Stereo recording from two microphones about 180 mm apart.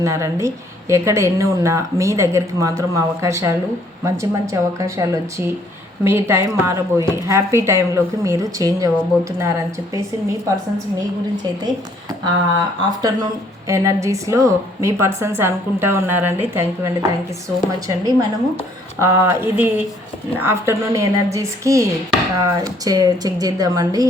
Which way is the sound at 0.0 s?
15° right (ahead or behind).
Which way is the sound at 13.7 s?
15° right (ahead or behind).